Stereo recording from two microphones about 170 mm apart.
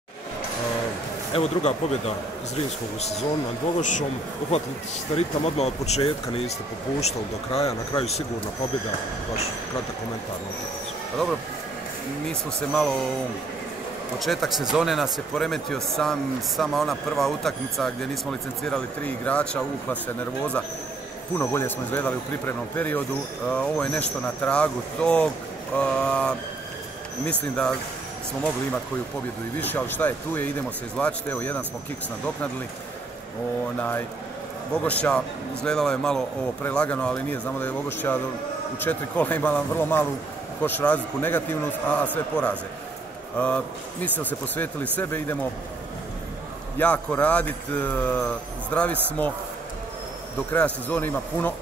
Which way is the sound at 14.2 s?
Centre (ahead or behind).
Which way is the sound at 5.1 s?
40° left (ahead or behind).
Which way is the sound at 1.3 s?
40° left (ahead or behind).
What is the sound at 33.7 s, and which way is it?
Speech, 10° left (ahead or behind).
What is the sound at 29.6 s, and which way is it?
Speech, 10° left (ahead or behind).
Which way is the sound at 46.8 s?
10° left (ahead or behind).